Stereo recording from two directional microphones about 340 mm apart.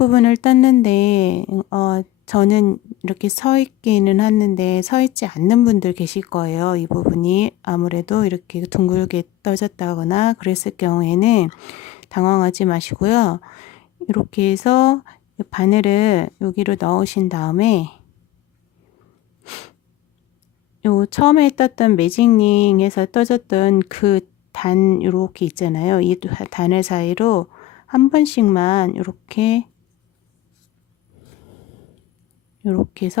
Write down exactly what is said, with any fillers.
부분을 떴는데 어, 저는 이렇게 서 있기는 하는데 서 있지 않는 분들 계실 거예요. 이 부분이 아무래도 이렇게 둥글게 떠졌다거나 그랬을 경우에는 당황하지 마시고요. 이렇게 해서 바늘을 여기로 넣으신 다음에 요 처음에 떴던 매직링에서 떠졌던 그 단 이렇게 있잖아요. 이 단을 사이로 한 번씩만 이렇게 이렇게 해서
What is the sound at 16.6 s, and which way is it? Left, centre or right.
Speech, centre.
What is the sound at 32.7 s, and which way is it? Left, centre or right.
Speech, centre.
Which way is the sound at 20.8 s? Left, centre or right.
Centre.